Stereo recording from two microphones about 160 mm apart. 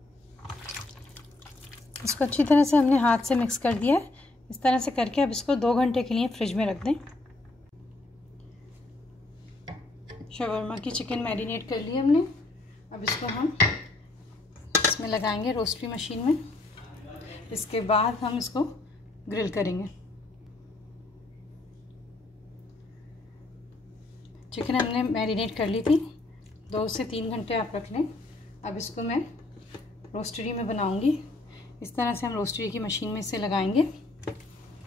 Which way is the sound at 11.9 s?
30° left (ahead or behind).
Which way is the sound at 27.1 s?
40° left (ahead or behind).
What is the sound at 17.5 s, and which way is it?
A woman's voice, 40° left (ahead or behind).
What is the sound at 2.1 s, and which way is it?
A woman's voice, 10° left (ahead or behind).